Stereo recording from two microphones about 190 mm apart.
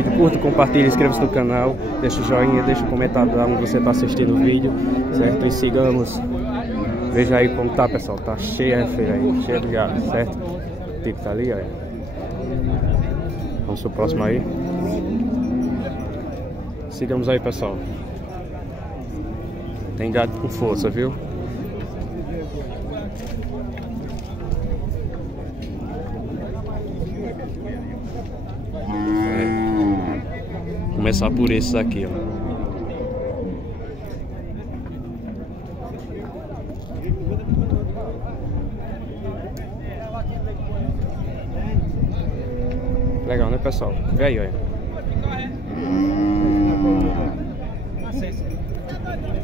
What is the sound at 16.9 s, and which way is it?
Speech, 5° right (ahead or behind).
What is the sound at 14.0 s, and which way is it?
Speech, centre (ahead or behind).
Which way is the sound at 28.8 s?
45° right (ahead or behind).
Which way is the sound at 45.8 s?
40° left (ahead or behind).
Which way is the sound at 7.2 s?
10° right (ahead or behind).